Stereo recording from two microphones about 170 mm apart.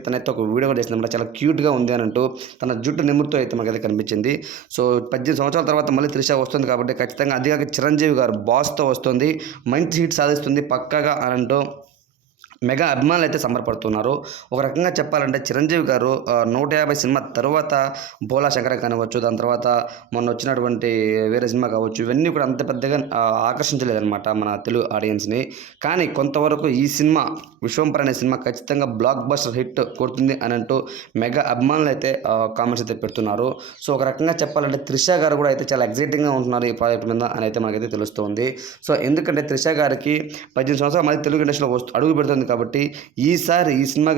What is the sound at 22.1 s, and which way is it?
Speech, 45° right (ahead or behind).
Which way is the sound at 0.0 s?
35° right (ahead or behind).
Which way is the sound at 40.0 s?
40° right (ahead or behind).